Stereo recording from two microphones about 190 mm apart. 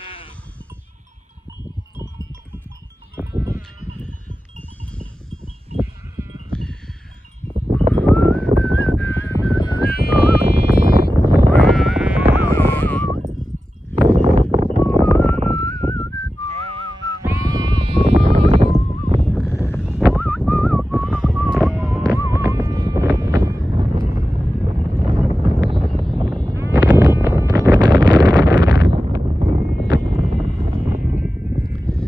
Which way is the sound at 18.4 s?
25° right (ahead or behind).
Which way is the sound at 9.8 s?
55° left (ahead or behind).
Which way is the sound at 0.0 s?
30° left (ahead or behind).